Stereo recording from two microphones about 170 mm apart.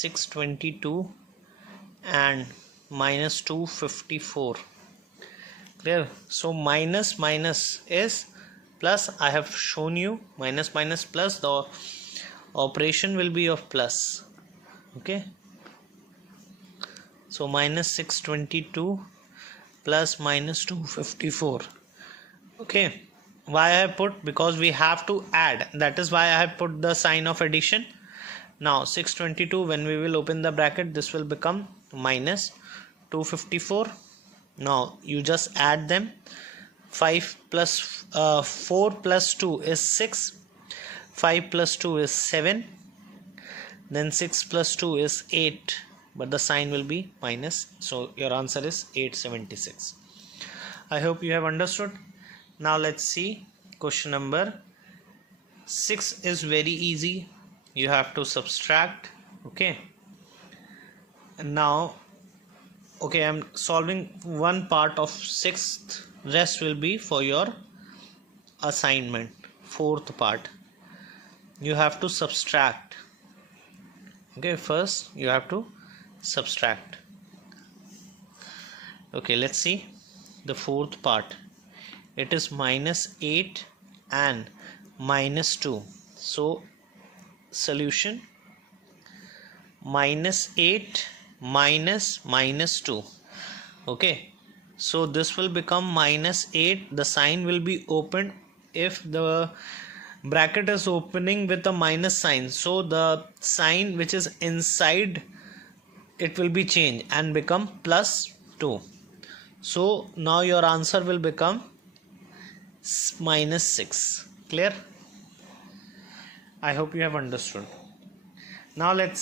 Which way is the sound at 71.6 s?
25° right (ahead or behind).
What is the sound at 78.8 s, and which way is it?
Speech, 20° right (ahead or behind).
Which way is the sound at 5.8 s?
15° right (ahead or behind).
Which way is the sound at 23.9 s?
10° right (ahead or behind).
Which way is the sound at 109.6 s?
25° right (ahead or behind).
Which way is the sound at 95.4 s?
20° right (ahead or behind).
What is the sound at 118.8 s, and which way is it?
Speech, 15° right (ahead or behind).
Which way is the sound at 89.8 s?
20° right (ahead or behind).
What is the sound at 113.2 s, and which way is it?
Speech, 20° right (ahead or behind).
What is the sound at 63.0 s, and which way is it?
Speech, 20° right (ahead or behind).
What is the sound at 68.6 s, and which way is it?
Speech, 25° right (ahead or behind).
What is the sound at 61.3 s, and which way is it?
Speech, 20° right (ahead or behind).